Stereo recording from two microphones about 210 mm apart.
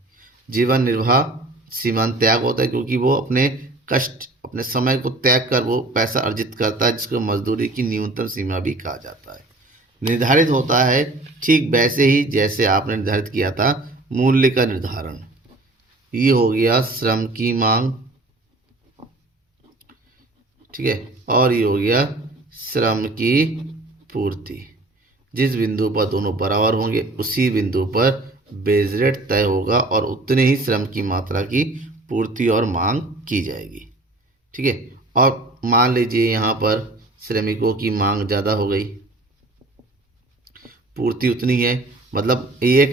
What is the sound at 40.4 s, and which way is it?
Speech, 45° right (ahead or behind).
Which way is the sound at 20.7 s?
45° right (ahead or behind).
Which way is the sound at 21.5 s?
45° right (ahead or behind).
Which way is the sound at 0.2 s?
45° right (ahead or behind).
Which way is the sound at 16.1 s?
45° right (ahead or behind).